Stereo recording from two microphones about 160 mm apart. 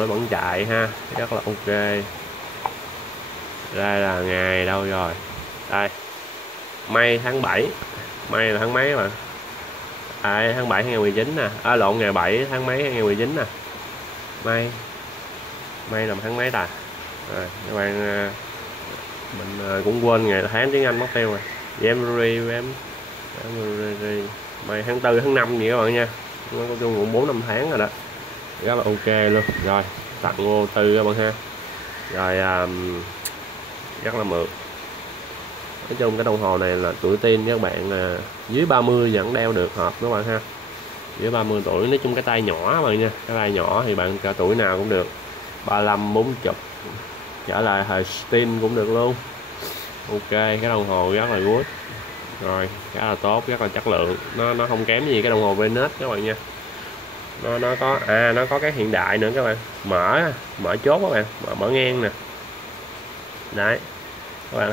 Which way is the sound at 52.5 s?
45° left (ahead or behind).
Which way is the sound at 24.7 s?
5° right (ahead or behind).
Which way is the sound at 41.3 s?
35° left (ahead or behind).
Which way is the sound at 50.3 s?
30° left (ahead or behind).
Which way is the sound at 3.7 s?
5° right (ahead or behind).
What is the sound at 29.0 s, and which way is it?
Speech, 45° right (ahead or behind).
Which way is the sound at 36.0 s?
20° right (ahead or behind).